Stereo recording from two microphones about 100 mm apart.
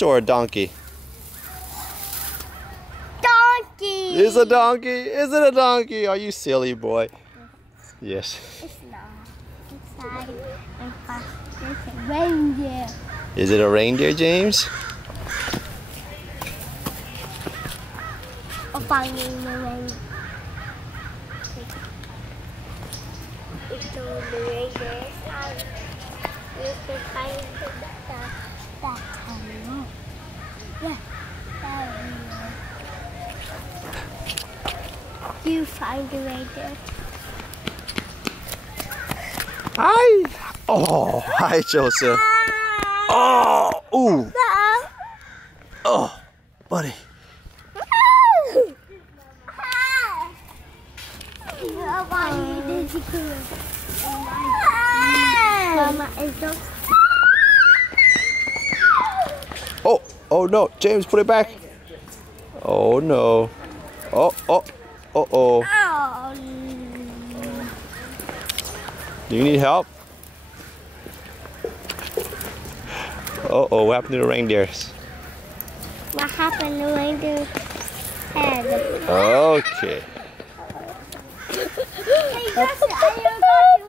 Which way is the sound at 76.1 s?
15° right (ahead or behind).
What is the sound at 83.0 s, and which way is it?
A child's voice, 10° right (ahead or behind).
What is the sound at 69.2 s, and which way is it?
Speech, 5° right (ahead or behind).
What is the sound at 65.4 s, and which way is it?
Babbling, centre (ahead or behind).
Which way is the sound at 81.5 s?
15° left (ahead or behind).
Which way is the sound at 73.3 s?
Centre (ahead or behind).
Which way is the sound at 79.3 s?
Centre (ahead or behind).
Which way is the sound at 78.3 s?
25° right (ahead or behind).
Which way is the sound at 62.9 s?
Centre (ahead or behind).